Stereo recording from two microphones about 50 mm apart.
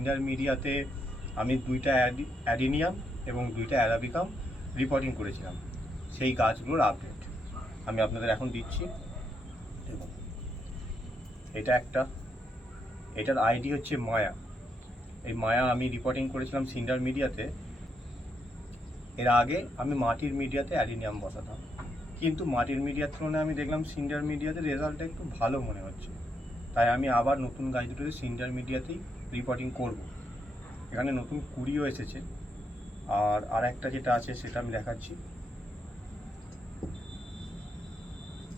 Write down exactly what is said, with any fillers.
ইন্টারমিডিয়াতে আমি দুইটা অ্যাডিনিয়াম এবং দুইটা অ্যারাবিকাম রিপোর্টিং করেছিলাম, সেই গাছগুলোর আপডেট আমি আপনাদের এখন দিচ্ছি। দেখুন, এটা একটা, এটার আইডি হচ্ছে মায়া। এই মায়া আমি রিপোর্টিং করেছিলাম সিন্ডার মিডিয়াতে। এর আগে আমি মাটির মিডিয়াতে অ্যাডিনিয়াম বসাতাম, কিন্তু মাটির মিডিয়ার তুলনায় আমি দেখলাম সিন্ডার মিডিয়াতে রেজাল্টটা একটু ভালো মনে হচ্ছে, তাই আমি আবার নতুন গাছ দুটোতে সিন্ডার মিডিয়াতেই রিপোর্টিং করব। এখানে নতুন কুড়িও এসেছে। আর আর একটা যেটা আছে সেটা আমি দেখাচ্ছি।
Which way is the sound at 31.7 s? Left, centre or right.
Right.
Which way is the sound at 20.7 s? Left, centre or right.
Right.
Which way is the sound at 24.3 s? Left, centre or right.
Right.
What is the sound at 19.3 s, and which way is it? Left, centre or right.
A man's voice, right.